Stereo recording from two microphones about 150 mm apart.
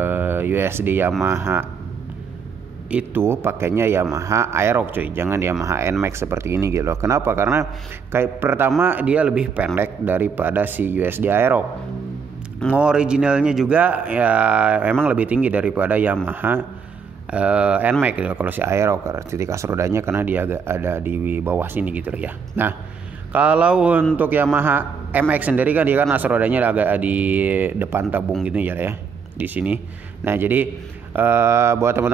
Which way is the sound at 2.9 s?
10° right (ahead or behind).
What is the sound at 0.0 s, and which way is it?
Speech, 15° right (ahead or behind).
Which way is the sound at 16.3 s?
15° right (ahead or behind).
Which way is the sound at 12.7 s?
5° right (ahead or behind).